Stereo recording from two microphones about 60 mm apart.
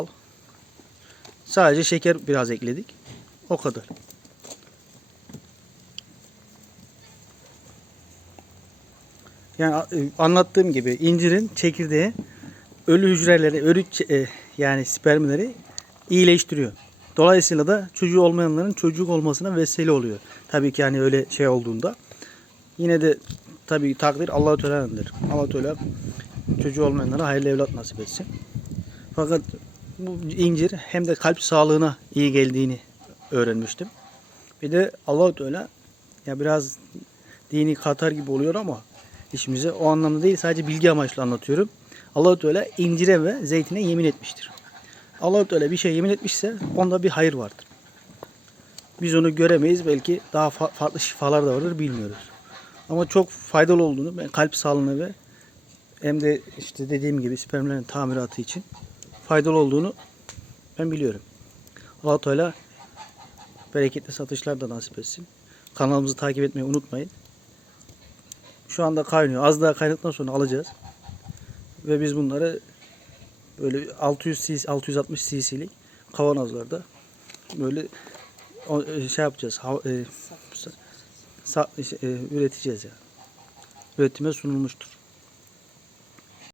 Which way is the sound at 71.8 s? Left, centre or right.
Left.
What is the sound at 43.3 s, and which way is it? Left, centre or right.
Speech, left.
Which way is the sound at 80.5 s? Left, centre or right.
Left.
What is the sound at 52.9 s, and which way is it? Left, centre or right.
Speech, centre.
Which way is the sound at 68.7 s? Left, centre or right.
Left.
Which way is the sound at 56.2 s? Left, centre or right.
Left.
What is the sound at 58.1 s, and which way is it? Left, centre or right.
Speech, centre.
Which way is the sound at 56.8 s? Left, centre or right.
Left.